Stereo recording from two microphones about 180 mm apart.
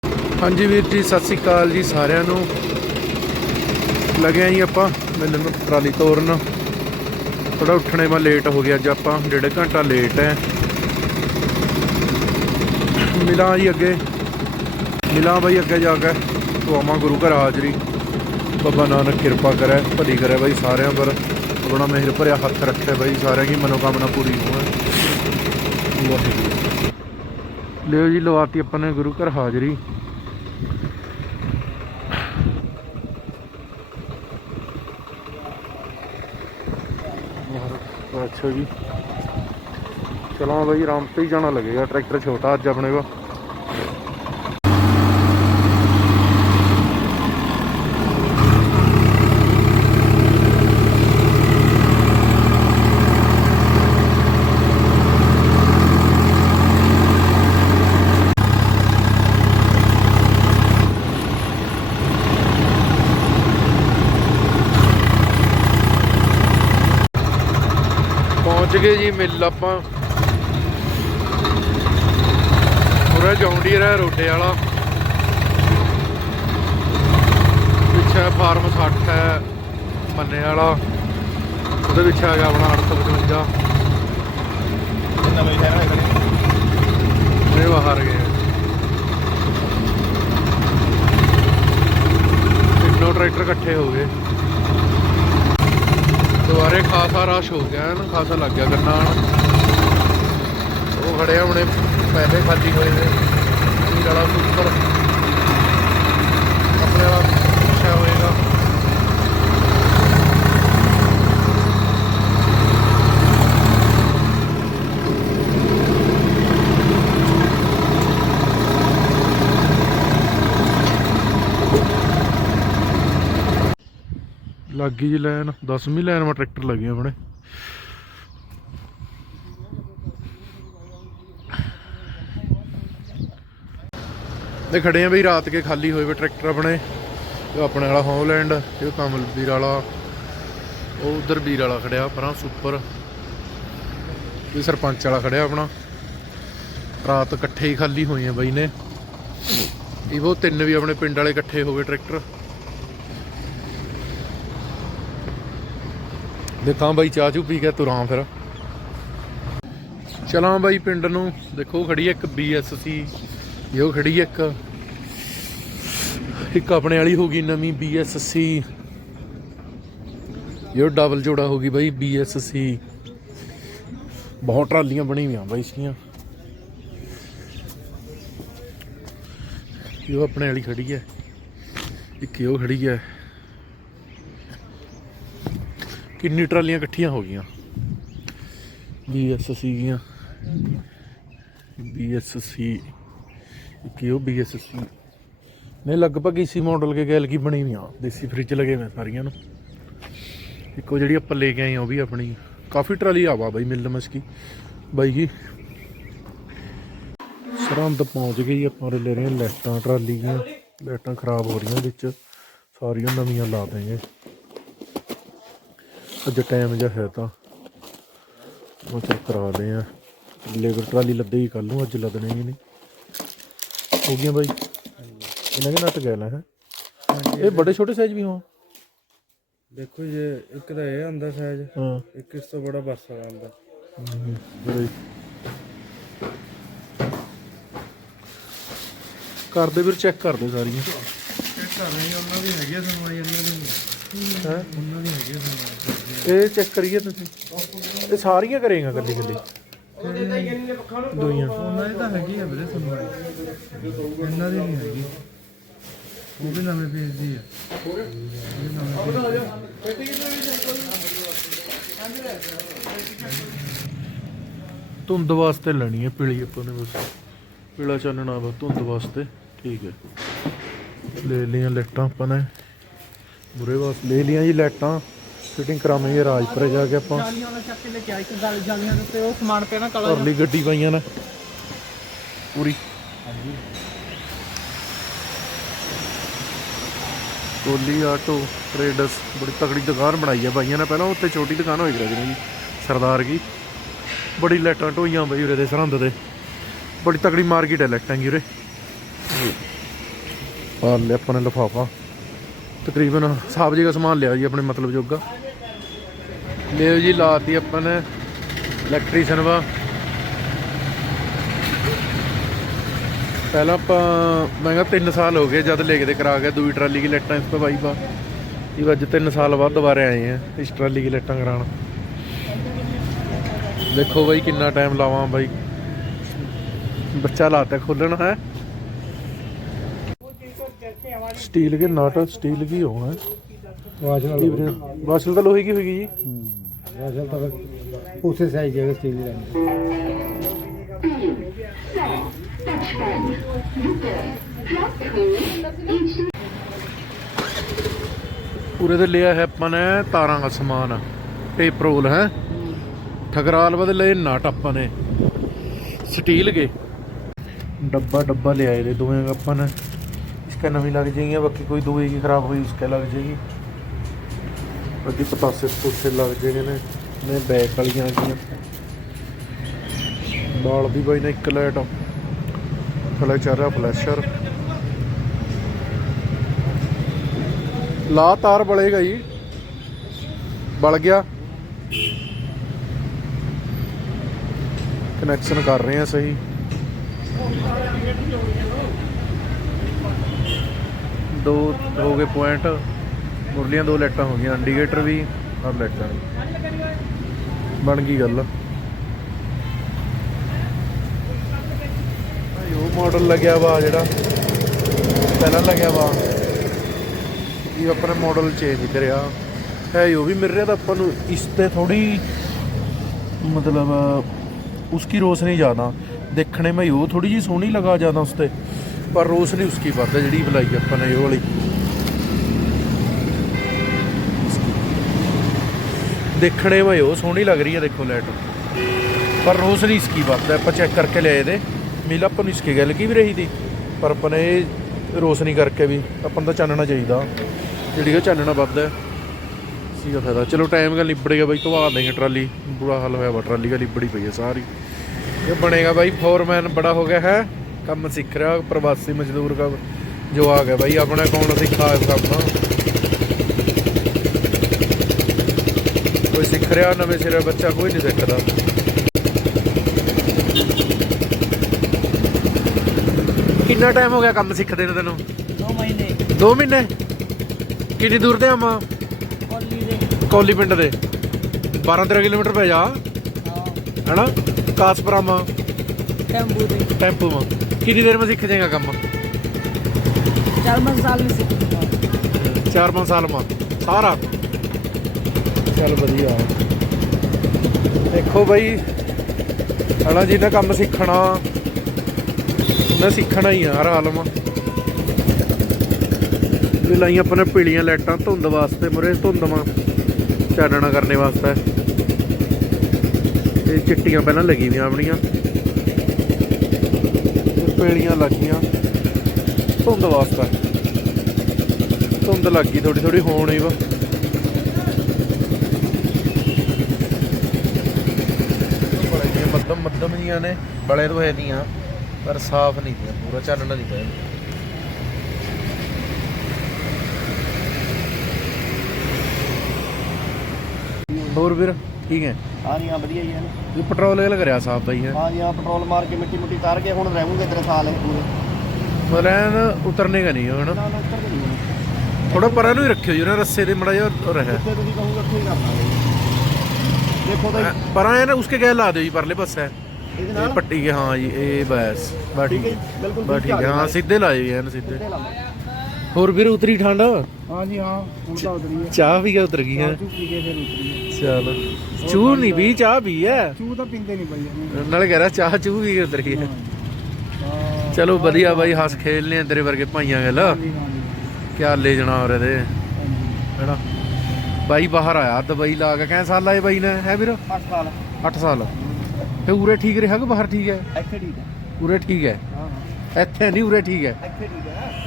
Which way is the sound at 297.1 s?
15° right (ahead or behind).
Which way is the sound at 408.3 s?
5° right (ahead or behind).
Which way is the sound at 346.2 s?
60° right (ahead or behind).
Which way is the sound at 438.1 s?
Centre (ahead or behind).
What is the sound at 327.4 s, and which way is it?
Speech, 15° right (ahead or behind).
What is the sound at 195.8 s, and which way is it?
Speech, 25° right (ahead or behind).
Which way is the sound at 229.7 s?
70° right (ahead or behind).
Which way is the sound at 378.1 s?
20° right (ahead or behind).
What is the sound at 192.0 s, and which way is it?
Speech, 10° right (ahead or behind).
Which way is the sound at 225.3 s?
20° right (ahead or behind).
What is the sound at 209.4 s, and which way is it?
Speech, 20° right (ahead or behind).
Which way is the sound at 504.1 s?
10° right (ahead or behind).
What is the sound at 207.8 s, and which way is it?
Speech, 25° right (ahead or behind).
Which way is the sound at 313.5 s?
30° right (ahead or behind).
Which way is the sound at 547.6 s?
Centre (ahead or behind).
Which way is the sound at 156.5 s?
10° right (ahead or behind).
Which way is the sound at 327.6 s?
10° right (ahead or behind).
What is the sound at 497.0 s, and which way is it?
Speech, 5° right (ahead or behind).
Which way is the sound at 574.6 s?
5° left (ahead or behind).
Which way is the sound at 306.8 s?
20° right (ahead or behind).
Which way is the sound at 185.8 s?
15° right (ahead or behind).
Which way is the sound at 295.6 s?
35° right (ahead or behind).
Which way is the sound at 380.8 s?
20° right (ahead or behind).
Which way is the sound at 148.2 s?
25° right (ahead or behind).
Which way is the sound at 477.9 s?
35° right (ahead or behind).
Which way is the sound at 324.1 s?
25° right (ahead or behind).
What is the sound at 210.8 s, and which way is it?
Speech, 15° right (ahead or behind).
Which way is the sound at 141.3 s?
Centre (ahead or behind).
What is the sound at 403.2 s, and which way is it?
Speech, 10° right (ahead or behind).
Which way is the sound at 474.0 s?
30° right (ahead or behind).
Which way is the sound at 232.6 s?
70° right (ahead or behind).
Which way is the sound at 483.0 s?
40° right (ahead or behind).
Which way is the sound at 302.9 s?
20° right (ahead or behind).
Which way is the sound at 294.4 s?
10° right (ahead or behind).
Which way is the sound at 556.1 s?
25° right (ahead or behind).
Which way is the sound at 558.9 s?
40° right (ahead or behind).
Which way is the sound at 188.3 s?
25° right (ahead or behind).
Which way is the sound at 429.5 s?
Centre (ahead or behind).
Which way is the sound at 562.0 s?
15° right (ahead or behind).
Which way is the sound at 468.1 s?
20° right (ahead or behind).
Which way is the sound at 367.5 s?
10° right (ahead or behind).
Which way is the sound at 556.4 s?
40° right (ahead or behind).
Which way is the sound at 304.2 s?
20° right (ahead or behind).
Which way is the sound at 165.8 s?
10° right (ahead or behind).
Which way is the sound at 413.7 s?
Centre (ahead or behind).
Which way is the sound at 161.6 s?
Centre (ahead or behind).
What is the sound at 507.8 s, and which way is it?
Speech, centre (ahead or behind).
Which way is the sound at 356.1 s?
45° right (ahead or behind).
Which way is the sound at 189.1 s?
35° right (ahead or behind).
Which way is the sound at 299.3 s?
10° right (ahead or behind).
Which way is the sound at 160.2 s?
20° right (ahead or behind).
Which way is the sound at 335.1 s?
20° right (ahead or behind).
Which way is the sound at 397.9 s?
20° right (ahead or behind).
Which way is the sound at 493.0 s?
25° right (ahead or behind).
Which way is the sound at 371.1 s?
10° right (ahead or behind).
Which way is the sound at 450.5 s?
5° right (ahead or behind).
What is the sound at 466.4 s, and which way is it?
Speech, 25° right (ahead or behind).